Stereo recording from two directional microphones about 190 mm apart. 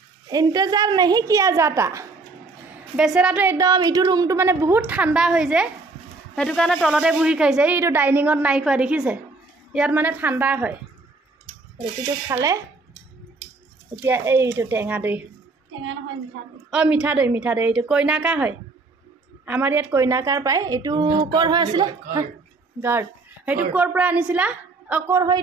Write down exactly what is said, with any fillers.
इंतजार नहीं किया जाता बेचेरा तो एकदम इटू रूम तो माने बहुत ठंडा हो जाए हेतु कारण तलते बहि खाइছে এইটো ডাইনিংত নাই খোৱা দেখিছে ইয়াত মানে ঠান্ডা হয় ৰুটিটো খালে এতিয়া এইটো টেঙা দই টেঙা নহয় মিঠা দই অ মিঠা দই মিঠা দই এইটো কইনাকা হয় আমাৰ ইয়াত কইনাকাৰ পায় এইটো কৰ হয় আছিল গাৰ্ড এইটো কৰ পৰা আনিছিলা অ কৰ হয়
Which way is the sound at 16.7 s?
5° right (ahead or behind).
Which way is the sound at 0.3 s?
20° right (ahead or behind).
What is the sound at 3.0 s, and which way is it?
A woman's voice, 5° right (ahead or behind).